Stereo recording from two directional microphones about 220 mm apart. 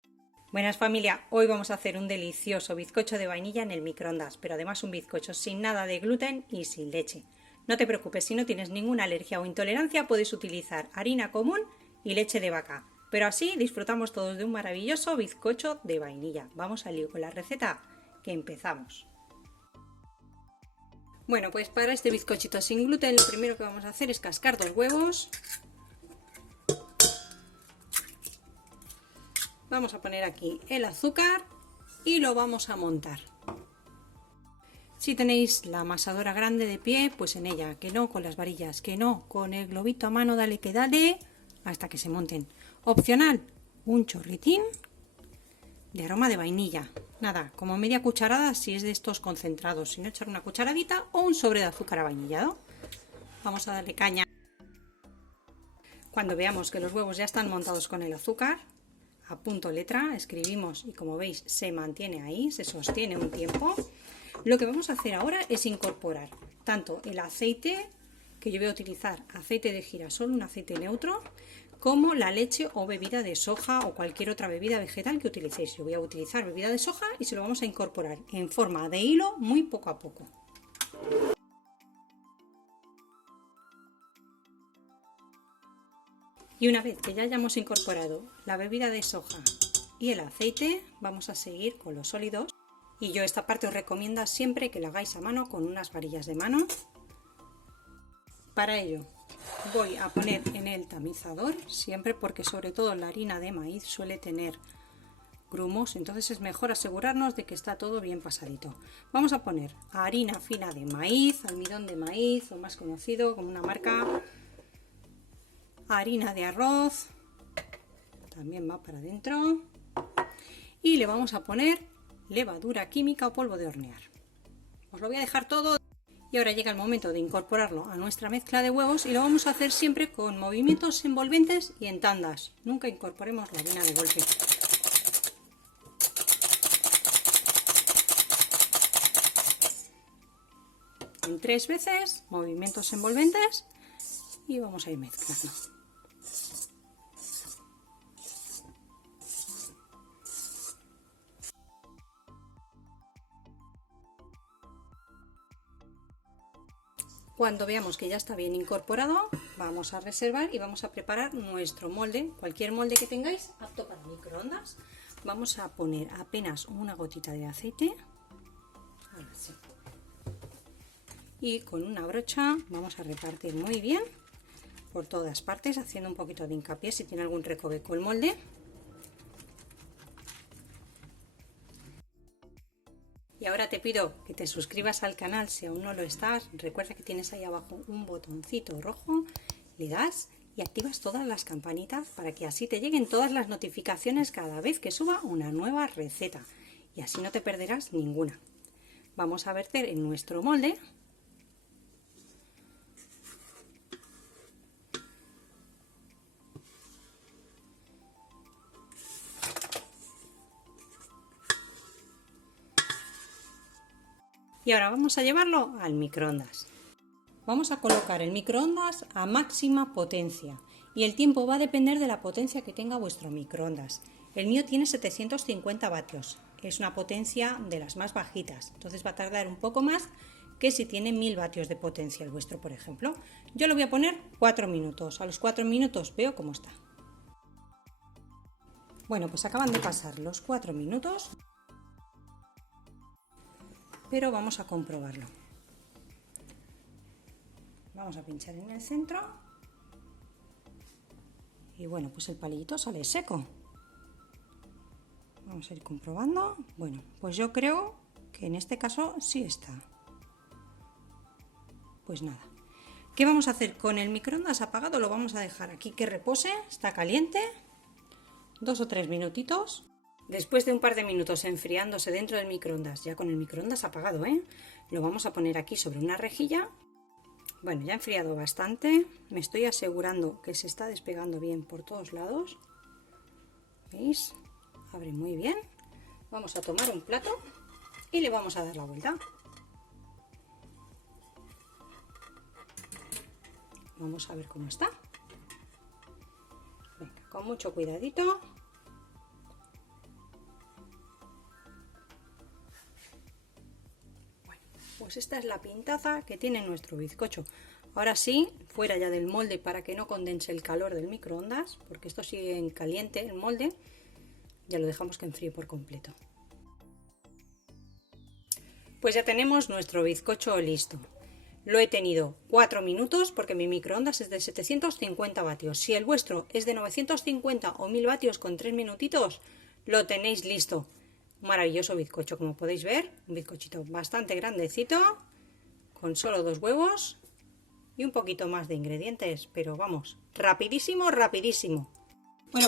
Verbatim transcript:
Buenas familia, hoy vamos a hacer un delicioso bizcocho de vainilla en el microondas, pero además un bizcocho sin nada de gluten y sin leche. No te preocupes, si no tienes ninguna alergia o intolerancia puedes utilizar harina común y leche de vaca, pero así disfrutamos todos de un maravilloso bizcocho de vainilla. Vamos al lío con la receta, que empezamos. Bueno, pues para este bizcochito sin gluten lo primero que vamos a hacer es cascar dos huevos. Vamos a poner aquí el azúcar y lo vamos a montar. Si tenéis la amasadora grande de pie, pues en ella, que no con las varillas, que no con el globito a mano, dale que dale hasta que se monten. Opcional, un chorritín de aroma de vainilla. Nada, como media cucharada si es de estos concentrados, si no echar una cucharadita o un sobre de azúcar avainillado. Vamos a darle caña. Cuando veamos que los huevos ya están montados con el azúcar, a punto letra, escribimos y como veis se mantiene ahí, se sostiene un tiempo. Lo que vamos a hacer ahora es incorporar tanto el aceite, que yo voy a utilizar aceite de girasol, un aceite neutro, como la leche o bebida de soja o cualquier otra bebida vegetal que utilicéis. Yo voy a utilizar bebida de soja y se lo vamos a incorporar en forma de hilo muy poco a poco. Y una vez que ya hayamos incorporado la bebida de soja y el aceite, vamos a seguir con los sólidos. Y yo esta parte os recomiendo siempre que la hagáis a mano con unas varillas de mano. Para ello voy a poner en el tamizador, siempre porque sobre todo la harina de maíz suele tener grumos, entonces es mejor asegurarnos de que está todo bien pasadito. Vamos a poner harina fina de maíz, almidón de maíz o más conocido como una marca, harina de arroz, también va para adentro, y le vamos a poner levadura química o polvo de hornear. Os lo voy a dejar todo y ahora llega el momento de incorporarlo a nuestra mezcla de huevos y lo vamos a hacer siempre con movimientos envolventes y en tandas. Nunca incorporemos la harina de golpe. En tres veces, movimientos envolventes y vamos a ir mezclando. Cuando veamos que ya está bien incorporado, vamos a reservar y vamos a preparar nuestro molde, cualquier molde que tengáis, apto para microondas. Vamos a poner apenas una gotita de aceite. Ahora sí. Y con una brocha vamos a repartir muy bien por todas partes, haciendo un poquito de hincapié si tiene algún recoveco el molde. Y ahora te pido que te suscribas al canal si aún no lo estás. Recuerda que tienes ahí abajo un botoncito rojo, le das y activas todas las campanitas para que así te lleguen todas las notificaciones cada vez que suba una nueva receta. Y así no te perderás ninguna. Vamos a verter en nuestro molde y ahora vamos a llevarlo al microondas. Vamos a colocar el microondas a máxima potencia y el tiempo va a depender de la potencia que tenga vuestro microondas. El mío tiene setecientos cincuenta vatios, es una potencia de las más bajitas, entonces va a tardar un poco más que si tiene mil vatios de potencia el vuestro, por ejemplo. Yo lo voy a poner cuatro minutos, a los cuatro minutos veo cómo está. Bueno, pues acaban de pasar los cuatro minutos, pero vamos a comprobarlo. Vamos a pinchar en el centro y bueno, pues el palillito sale seco. Vamos a ir comprobando. Bueno, pues yo creo que en este caso sí está. Pues nada. ¿Qué vamos a hacer? Con el microondas apagado lo vamos a dejar aquí que repose, está caliente, dos o tres minutitos. Después de un par de minutos enfriándose dentro del microondas, ya con el microondas apagado, ¿eh? Lo vamos a poner aquí sobre una rejilla. Bueno, ya ha enfriado bastante, me estoy asegurando que se está despegando bien por todos lados. ¿Veis? Abre muy bien. Vamos a tomar un plato y le vamos a dar la vuelta. Vamos a ver cómo está. Venga, con mucho cuidadito. Bueno, pues esta es la pintaza que tiene nuestro bizcocho. Ahora sí, fuera ya del molde para que no condense el calor del microondas, porque esto sigue en caliente el molde. Ya lo dejamos que enfríe por completo. Pues ya tenemos nuestro bizcocho listo. Lo he tenido cuatro minutos porque mi microondas es de setecientos cincuenta vatios. Si el vuestro es de novecientos cincuenta o mil vatios con tres minutitos, lo tenéis listo. Un maravilloso bizcocho, como podéis ver. Un bizcochito bastante grandecito, con solo dos huevos y un poquito más de ingredientes. Pero vamos, rapidísimo, rapidísimo. Bueno,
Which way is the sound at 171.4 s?
45° left (ahead or behind).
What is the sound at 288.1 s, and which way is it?
Speech, 40° left (ahead or behind).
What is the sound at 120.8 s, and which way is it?
A woman's voice, 50° left (ahead or behind).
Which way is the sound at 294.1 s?
35° left (ahead or behind).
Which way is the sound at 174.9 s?
50° left (ahead or behind).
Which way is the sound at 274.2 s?
45° left (ahead or behind).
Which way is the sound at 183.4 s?
45° left (ahead or behind).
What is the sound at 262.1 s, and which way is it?
Speech, 25° right (ahead or behind).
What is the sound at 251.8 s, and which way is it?
Speech, 25° right (ahead or behind).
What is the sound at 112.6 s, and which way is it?
Speech, 45° left (ahead or behind).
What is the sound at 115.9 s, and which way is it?
A woman's voice, 50° left (ahead or behind).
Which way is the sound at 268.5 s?
20° right (ahead or behind).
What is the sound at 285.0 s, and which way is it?
Speech, 45° left (ahead or behind).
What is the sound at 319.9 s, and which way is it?
Speech, 40° left (ahead or behind).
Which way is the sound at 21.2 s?
45° left (ahead or behind).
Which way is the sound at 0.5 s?
Centre (ahead or behind).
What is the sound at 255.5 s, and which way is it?
Speech, 30° right (ahead or behind).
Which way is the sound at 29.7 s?
45° left (ahead or behind).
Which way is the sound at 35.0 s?
45° left (ahead or behind).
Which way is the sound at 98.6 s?
45° left (ahead or behind).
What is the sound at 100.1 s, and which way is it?
Speech, 45° left (ahead or behind).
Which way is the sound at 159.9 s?
40° left (ahead or behind).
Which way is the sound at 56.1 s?
40° left (ahead or behind).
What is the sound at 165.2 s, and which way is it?
A woman's voice, 50° left (ahead or behind).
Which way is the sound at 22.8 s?
45° left (ahead or behind).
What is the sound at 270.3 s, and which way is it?
Speech, 40° left (ahead or behind).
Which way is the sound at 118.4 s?
50° left (ahead or behind).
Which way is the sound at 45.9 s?
45° left (ahead or behind).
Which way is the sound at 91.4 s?
40° left (ahead or behind).